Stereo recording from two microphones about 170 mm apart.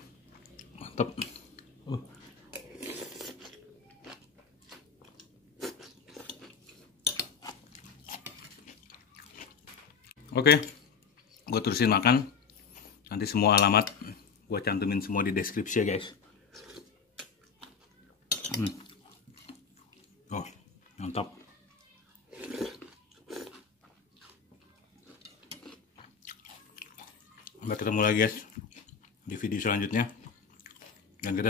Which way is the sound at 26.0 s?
50° left (ahead or behind).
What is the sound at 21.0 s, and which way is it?
Speech, 40° left (ahead or behind).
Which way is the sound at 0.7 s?
35° left (ahead or behind).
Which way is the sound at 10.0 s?
70° left (ahead or behind).